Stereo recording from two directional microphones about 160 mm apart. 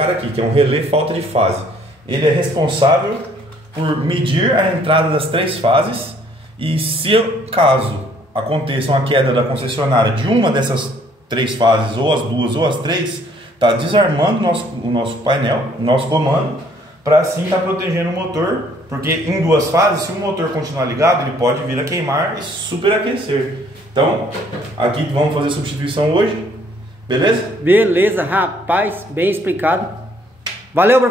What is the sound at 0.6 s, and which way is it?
A man's voice, 35° right (ahead or behind).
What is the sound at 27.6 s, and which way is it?
A man's voice, 10° right (ahead or behind).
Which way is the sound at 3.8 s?
30° right (ahead or behind).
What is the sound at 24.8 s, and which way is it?
Speech, 30° right (ahead or behind).